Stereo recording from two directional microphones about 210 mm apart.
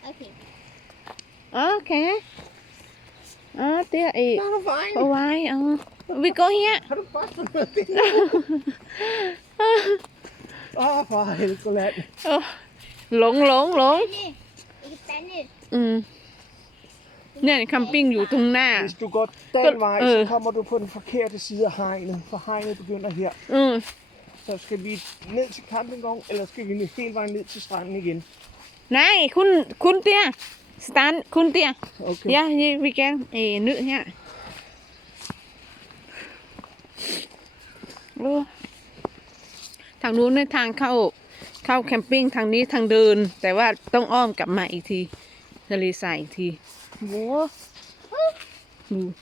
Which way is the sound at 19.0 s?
25° left (ahead or behind).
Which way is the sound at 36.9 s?
10° right (ahead or behind).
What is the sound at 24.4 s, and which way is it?
Speech, 30° left (ahead or behind).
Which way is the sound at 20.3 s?
30° left (ahead or behind).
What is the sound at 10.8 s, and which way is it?
Speech, 45° left (ahead or behind).